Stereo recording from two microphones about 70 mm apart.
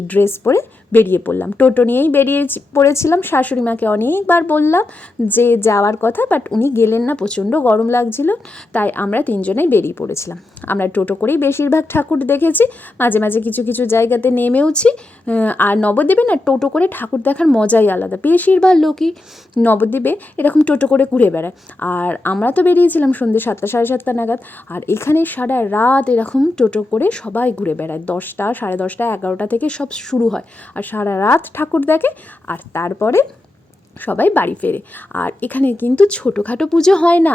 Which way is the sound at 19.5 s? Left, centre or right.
Left.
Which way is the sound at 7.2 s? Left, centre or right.
Centre.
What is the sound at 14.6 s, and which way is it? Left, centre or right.
Speech, centre.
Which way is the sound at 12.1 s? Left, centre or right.
Left.